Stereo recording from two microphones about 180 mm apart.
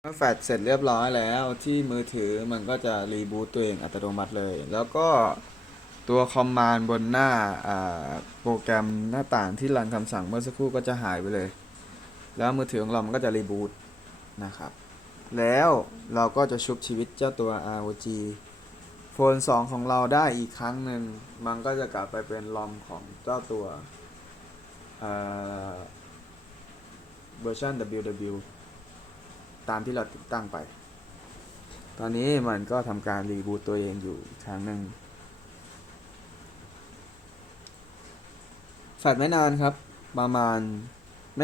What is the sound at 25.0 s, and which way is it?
Speech, 30° left (ahead or behind).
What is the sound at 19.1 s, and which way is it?
Speech, 15° left (ahead or behind).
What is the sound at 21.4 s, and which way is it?
Speech, 25° left (ahead or behind).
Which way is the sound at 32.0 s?
15° left (ahead or behind).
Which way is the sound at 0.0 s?
15° left (ahead or behind).